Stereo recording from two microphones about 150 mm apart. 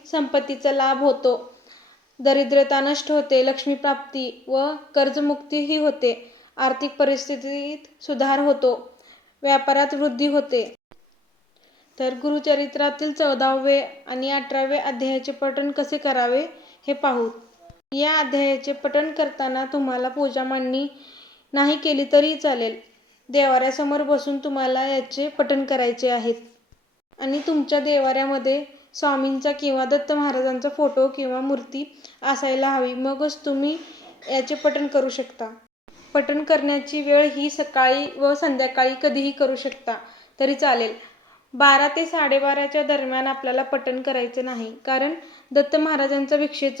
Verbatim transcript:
संपत्तीचा लाभ होतो, दरिद्रता नष्ट होते, लक्ष्मीप्राप्ती व कर्जमुक्तीही होते, आर्थिक परिस्थितीत सुधार होतो, व्यापारात वृद्धी होते. तर गुरुचरित्रातील चौदावे आणि अठरावे अध्यायाचे पठण कसे करावे हे पाहू. या अध्यायाचे पठण करताना तुम्हाला पूजा मांडणी नाही केली तरी चालेल. देवाऱ्यासमोर बसून तुम्हाला याचे पठण करायचे आहेत आणि तुमच्या देवाऱ्यामध्ये स्वामींचा किंवा दत्त महाराजांचा फोटो किंवा मूर्ती असायला हवी, मगच तुम्ही याचे पठण करू शकता. पठण करण्याची वेळ ही सकाळी व संध्याकाळी कधीही करू शकता तरी चालेल. बारा ते साडेबाराच्या दरम्यान आपल्याला पठण करायचे नाही, कारण दत्त महाराजांचा भिक्षेचा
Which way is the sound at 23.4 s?
30° left (ahead or behind).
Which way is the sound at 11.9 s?
30° left (ahead or behind).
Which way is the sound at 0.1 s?
30° left (ahead or behind).